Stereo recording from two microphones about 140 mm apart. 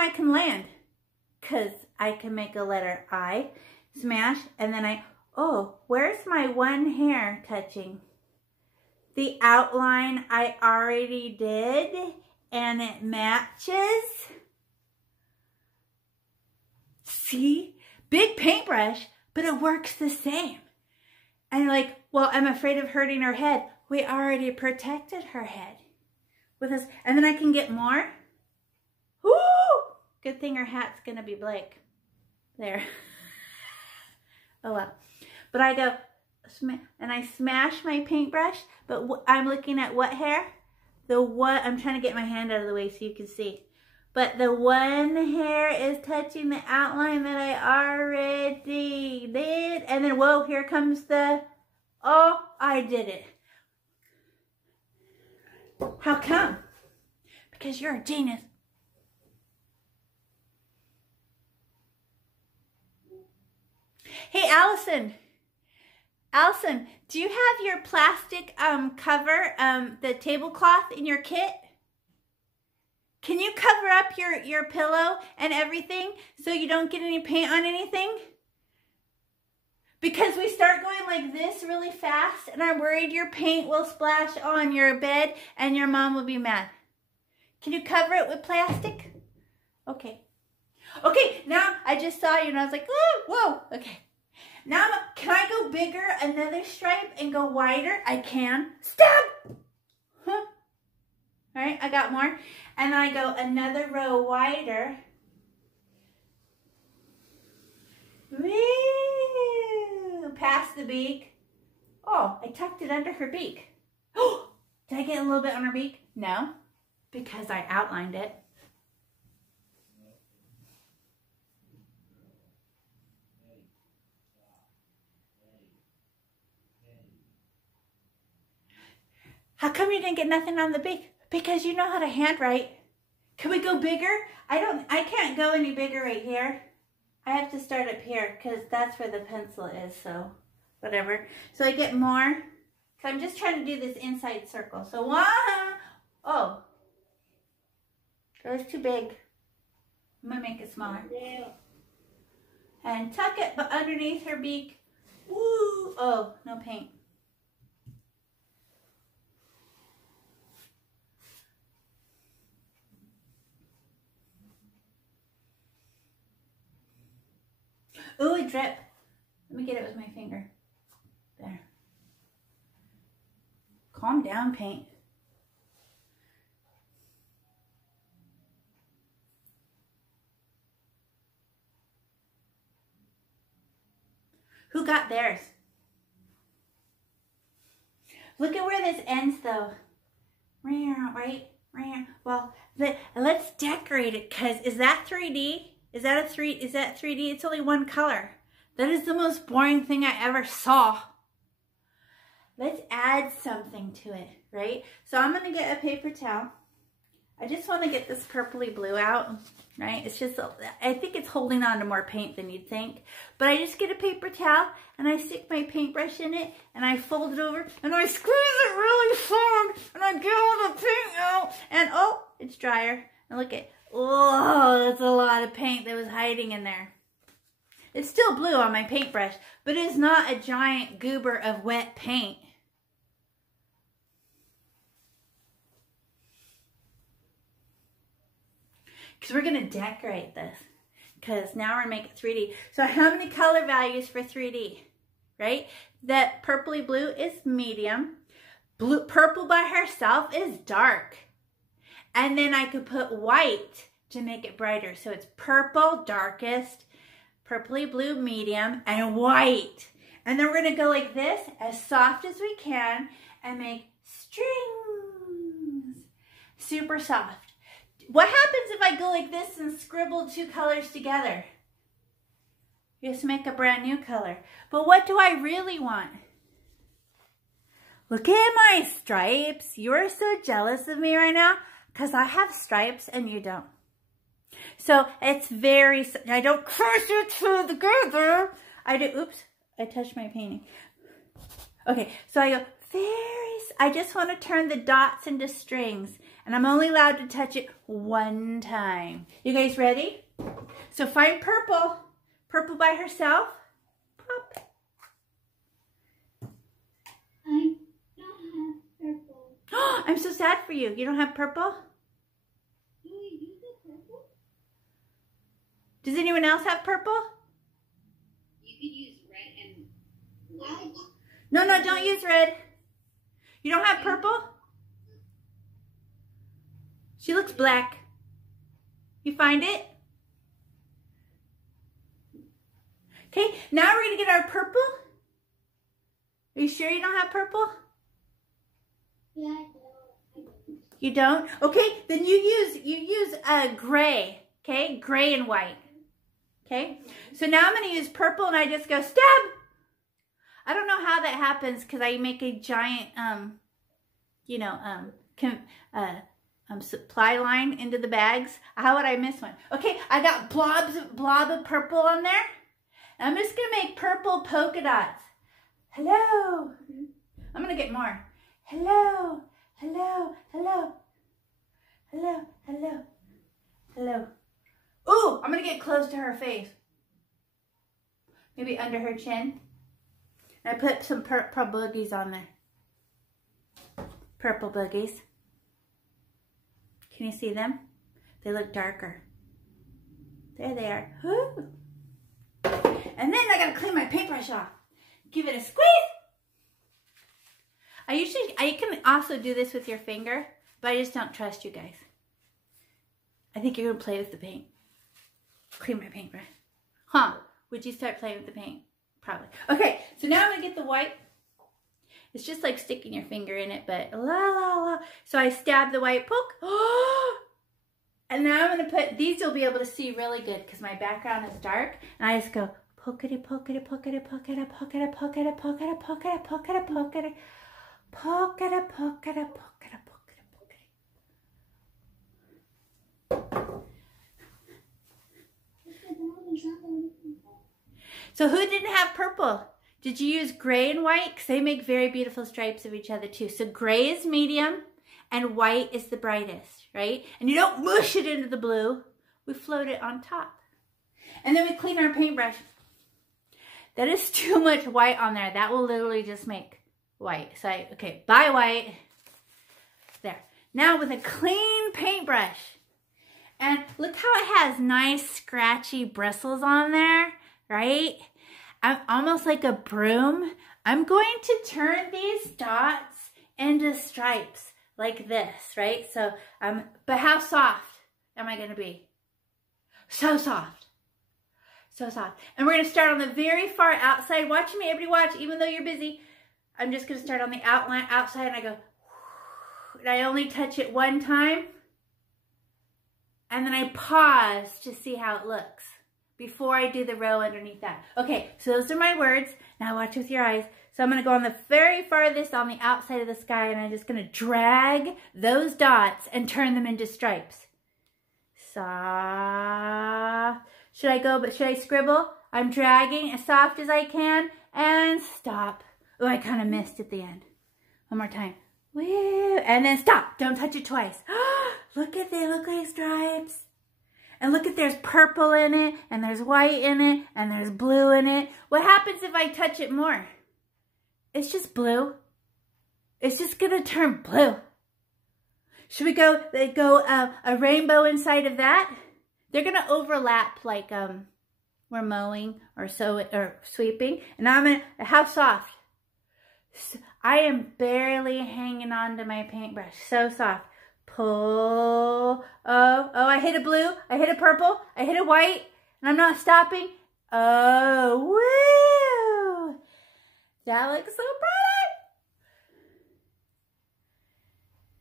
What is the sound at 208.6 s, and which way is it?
Speech, 5° left (ahead or behind).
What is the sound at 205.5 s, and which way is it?
A woman's voice, 25° left (ahead or behind).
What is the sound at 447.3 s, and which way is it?
Speech, centre (ahead or behind).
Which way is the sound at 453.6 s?
15° left (ahead or behind).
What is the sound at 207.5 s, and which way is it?
A woman's voice, 30° left (ahead or behind).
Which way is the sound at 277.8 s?
20° left (ahead or behind).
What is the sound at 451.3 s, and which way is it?
A woman's voice, 30° left (ahead or behind).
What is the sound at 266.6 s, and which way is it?
A woman's voice, centre (ahead or behind).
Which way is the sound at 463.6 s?
30° left (ahead or behind).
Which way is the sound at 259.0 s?
Centre (ahead or behind).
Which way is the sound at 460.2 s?
10° left (ahead or behind).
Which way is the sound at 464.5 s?
5° left (ahead or behind).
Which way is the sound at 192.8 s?
10° left (ahead or behind).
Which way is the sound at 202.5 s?
Centre (ahead or behind).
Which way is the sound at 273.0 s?
Centre (ahead or behind).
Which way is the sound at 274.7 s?
10° right (ahead or behind).